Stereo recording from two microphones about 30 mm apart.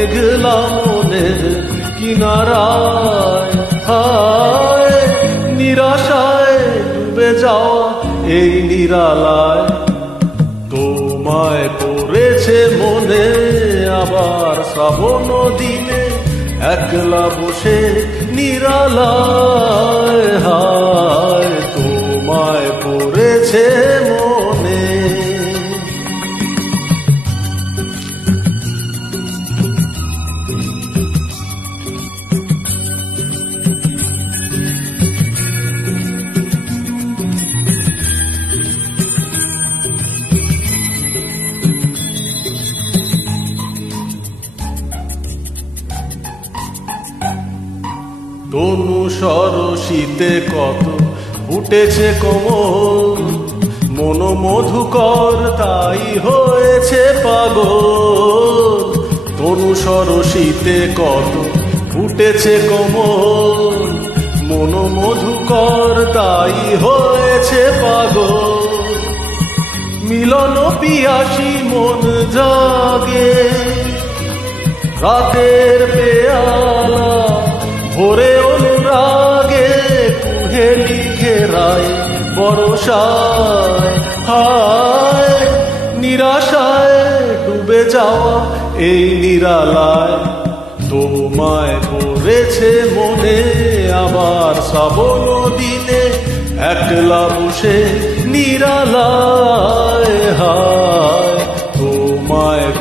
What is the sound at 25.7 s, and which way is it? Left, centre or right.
Music, right.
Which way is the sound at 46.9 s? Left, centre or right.
Right.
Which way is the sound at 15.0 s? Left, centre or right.
Right.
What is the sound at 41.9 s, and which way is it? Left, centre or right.
Music, right.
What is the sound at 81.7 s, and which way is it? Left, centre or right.
Music, centre.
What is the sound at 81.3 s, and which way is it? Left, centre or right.
Music, right.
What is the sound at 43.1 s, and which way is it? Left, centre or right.
Music, right.